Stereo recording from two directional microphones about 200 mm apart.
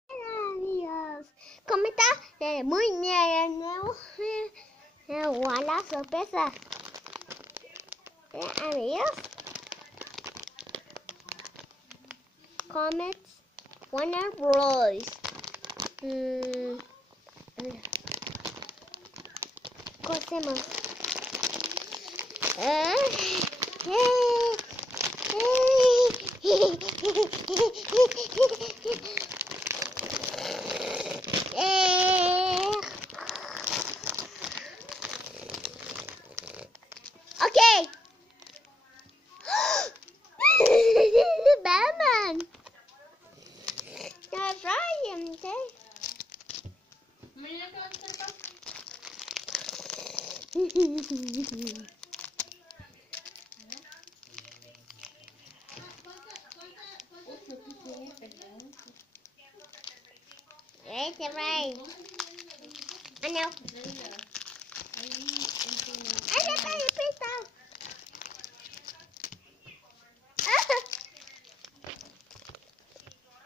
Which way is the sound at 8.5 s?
Centre (ahead or behind).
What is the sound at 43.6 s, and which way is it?
Biting, 5° right (ahead or behind).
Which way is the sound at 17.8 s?
15° right (ahead or behind).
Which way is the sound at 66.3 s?
Centre (ahead or behind).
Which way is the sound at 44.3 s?
5° left (ahead or behind).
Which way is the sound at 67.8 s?
40° left (ahead or behind).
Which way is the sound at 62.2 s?
Centre (ahead or behind).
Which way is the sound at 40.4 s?
5° left (ahead or behind).